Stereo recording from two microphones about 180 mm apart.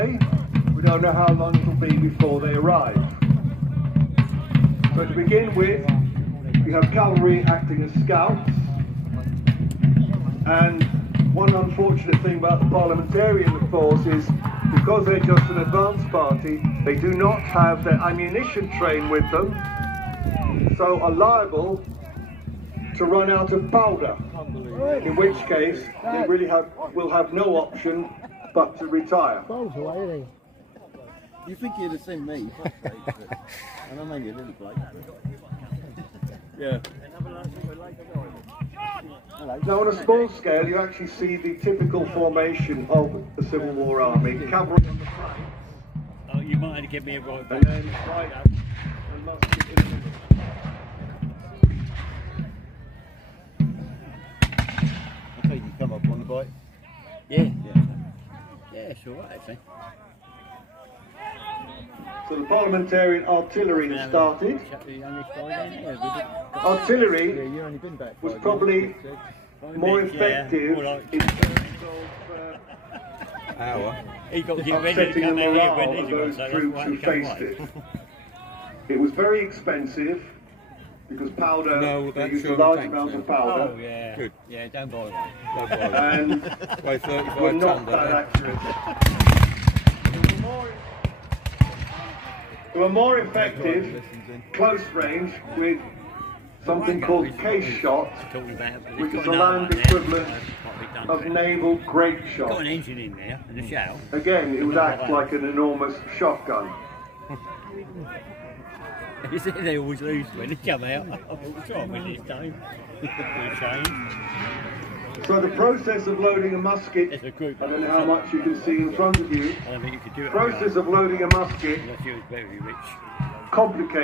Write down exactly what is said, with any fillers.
We don't know how long it will be before they arrive. So to begin with, we have cavalry acting as scouts, and one unfortunate thing about the parliamentarian force is because they're just an advance party, they do not have their ammunition train with them, so are liable to run out of powder, in which case they really have, will have no option but to retire. You think you'd have seen me, and I mean you didn't play. Yeah. Now on a small scale you actually see the typical formation of the Civil War army. Cavalry on the flanks. Oh, you might have to give me a right back. And then right up and musket in the middle. I think you come up on the bike. Yeah. Yeah. Yeah, it's alright actually. So the parliamentarian artillery has started. Artillery was probably more effective in terms of uh, upsetting the morale of those troops who faced it. It was very expensive because powder, no, they used a large amount of powder. Oh yeah, good. Yeah, don't bother. Don't bother. And were not that accurate. They were more, they were more effective close range with something called case shot, which is the land equivalent of naval grape shot. Got an engine in there and a shell. Again, it would act like an enormous shotgun. You see, they always lose when they come out. I'll try and win this time. So the process of loading a musket, I don't know how much you can see in front of you, the process of loading a musket, complicated.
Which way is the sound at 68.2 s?
35° right (ahead or behind).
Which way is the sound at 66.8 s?
30° right (ahead or behind).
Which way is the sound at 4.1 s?
Centre (ahead or behind).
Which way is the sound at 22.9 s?
35° right (ahead or behind).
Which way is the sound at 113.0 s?
75° left (ahead or behind).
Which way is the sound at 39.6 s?
30° right (ahead or behind).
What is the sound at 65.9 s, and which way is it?
Speech, 5° right (ahead or behind).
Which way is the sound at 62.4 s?
50° right (ahead or behind).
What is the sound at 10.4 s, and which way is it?
Speech, 50° right (ahead or behind).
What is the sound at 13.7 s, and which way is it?
Music, 20° right (ahead or behind).